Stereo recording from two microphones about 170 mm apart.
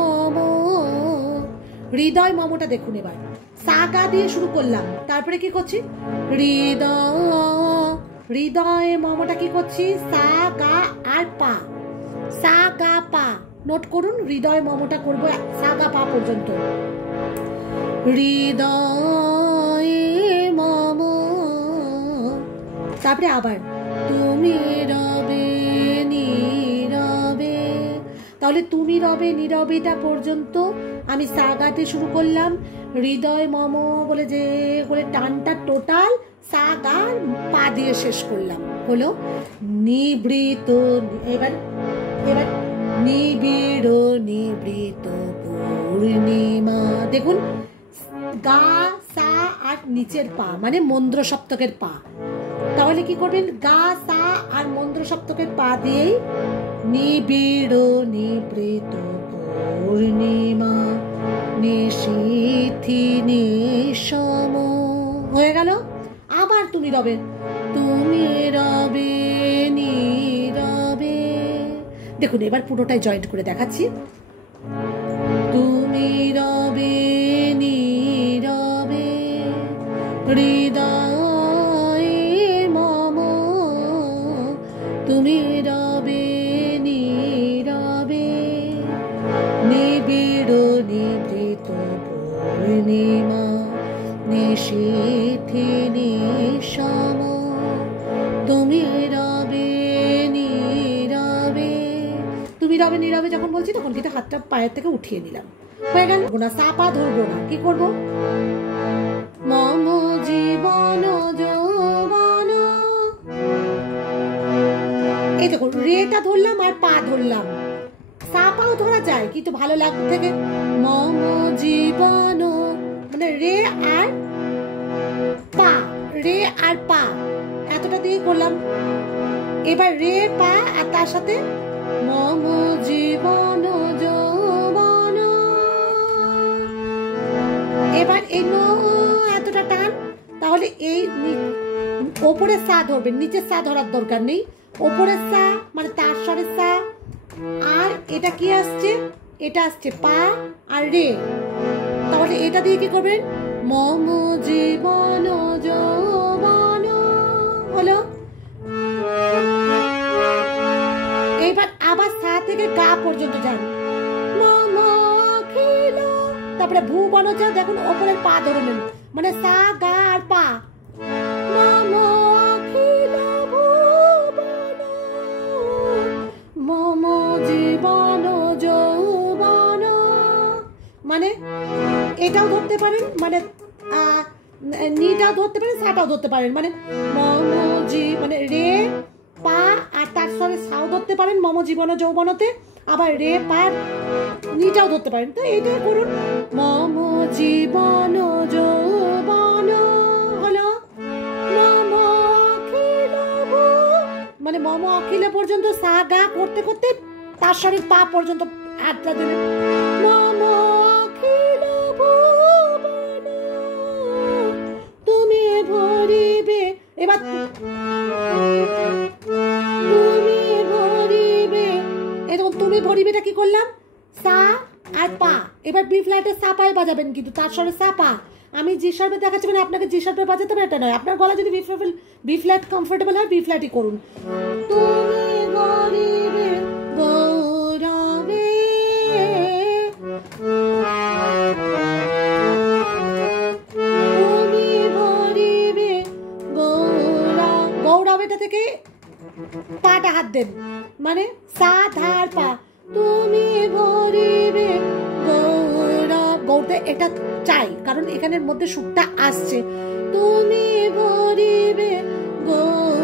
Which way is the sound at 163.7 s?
Centre (ahead or behind).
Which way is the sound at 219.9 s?
45° right (ahead or behind).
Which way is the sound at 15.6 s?
55° right (ahead or behind).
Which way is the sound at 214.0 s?
40° right (ahead or behind).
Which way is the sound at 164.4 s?
50° right (ahead or behind).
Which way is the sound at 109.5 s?
50° right (ahead or behind).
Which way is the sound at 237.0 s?
50° right (ahead or behind).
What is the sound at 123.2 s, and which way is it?
Speech, 55° right (ahead or behind).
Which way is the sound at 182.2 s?
50° right (ahead or behind).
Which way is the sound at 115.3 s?
55° right (ahead or behind).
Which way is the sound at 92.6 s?
65° right (ahead or behind).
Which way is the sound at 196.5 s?
45° right (ahead or behind).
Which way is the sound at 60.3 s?
60° right (ahead or behind).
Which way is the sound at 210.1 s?
45° right (ahead or behind).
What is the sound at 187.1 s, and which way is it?
Music, 50° right (ahead or behind).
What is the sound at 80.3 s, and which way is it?
Music, 55° right (ahead or behind).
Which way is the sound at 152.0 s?
55° right (ahead or behind).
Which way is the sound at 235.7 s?
60° right (ahead or behind).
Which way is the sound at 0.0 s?
50° right (ahead or behind).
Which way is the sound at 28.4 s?
55° right (ahead or behind).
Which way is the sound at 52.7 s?
55° right (ahead or behind).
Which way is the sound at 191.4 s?
45° right (ahead or behind).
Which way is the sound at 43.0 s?
65° right (ahead or behind).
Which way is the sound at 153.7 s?
50° right (ahead or behind).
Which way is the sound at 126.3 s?
55° right (ahead or behind).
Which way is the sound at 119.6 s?
55° right (ahead or behind).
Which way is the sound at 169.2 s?
50° right (ahead or behind).